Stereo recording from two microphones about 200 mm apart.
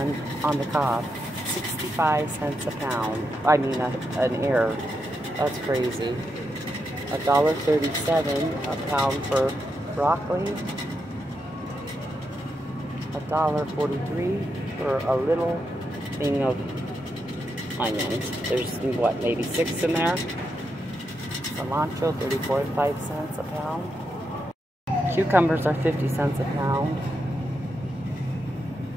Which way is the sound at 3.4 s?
15° right (ahead or behind).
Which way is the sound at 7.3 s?
15° right (ahead or behind).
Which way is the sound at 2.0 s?
10° right (ahead or behind).